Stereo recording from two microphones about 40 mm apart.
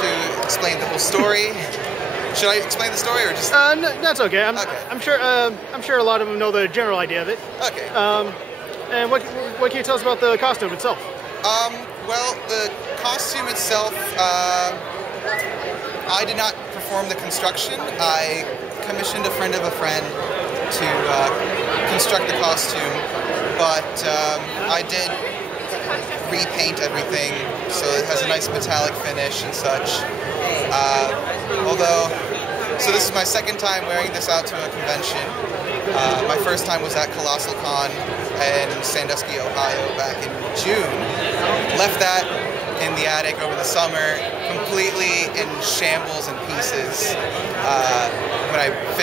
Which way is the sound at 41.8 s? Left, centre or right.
Centre.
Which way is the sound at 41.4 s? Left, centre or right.
Centre.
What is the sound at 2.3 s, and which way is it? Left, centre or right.
Speech, centre.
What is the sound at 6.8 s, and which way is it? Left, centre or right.
Speech, centre.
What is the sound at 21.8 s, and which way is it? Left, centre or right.
Speech, centre.